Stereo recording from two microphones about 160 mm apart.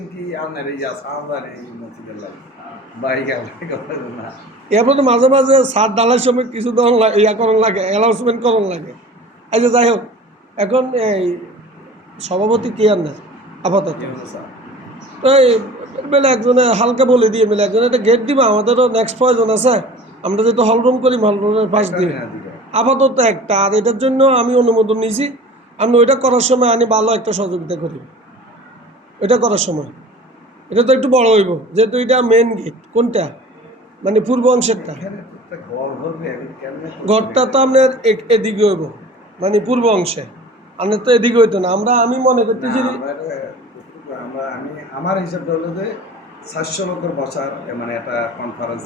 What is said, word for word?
এরপর তো মাঝে মাঝে সাত ডালার সময় কিছু তখন ইয়া করণ লাগে, অ্যানাউন্সমেন্ট করণ লাগে। আচ্ছা যাই হোক, এখন এই সভাপতি কে আর না আপাতত এই মেলে একজনে হালকা বলে দিয়ে মেলে একজনে একটা গেট দিবা। আমাদেরও নেক্সট প্রয়োজন আছে, আমরা যেহেতু হলরুম করি হলরুমের পাশ দিয়ে আপাতত একটা। আর এটার জন্য আমি অনুমোদন নিয়েছি, আমি ওইটা করার সময় আমি ভালো একটা সহযোগিতা করি। এটা করার সময় এটা তো একটু বড় হইব, যেহেতু এটা মেন গেট। কোনটা মানে পূর্ব অংশেরটা, ঘরটা তো আপনার এদিকে হইব, মানে পূর্ব অংশে। আপনার তো এদিকে হইতো না। আমরা আমি মনে করতেছি আমার হিসাবটা হলো যে চারশো লোকের বসার মানে একটা কনফারেন্স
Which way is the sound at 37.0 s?
40° right (ahead or behind).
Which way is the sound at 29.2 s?
35° right (ahead or behind).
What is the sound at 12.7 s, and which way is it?
A man's voice, 40° right (ahead or behind).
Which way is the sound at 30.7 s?
40° right (ahead or behind).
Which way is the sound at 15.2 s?
35° right (ahead or behind).